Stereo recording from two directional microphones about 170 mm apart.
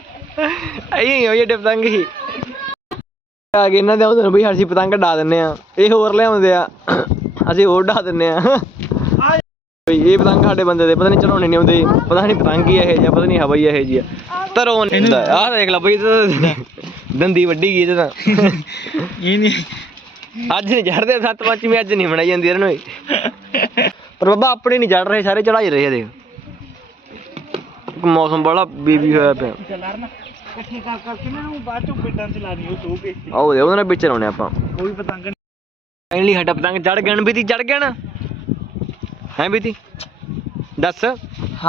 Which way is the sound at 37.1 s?
Centre (ahead or behind).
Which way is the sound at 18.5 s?
85° left.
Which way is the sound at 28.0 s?
5° right (ahead or behind).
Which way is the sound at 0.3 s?
Centre (ahead or behind).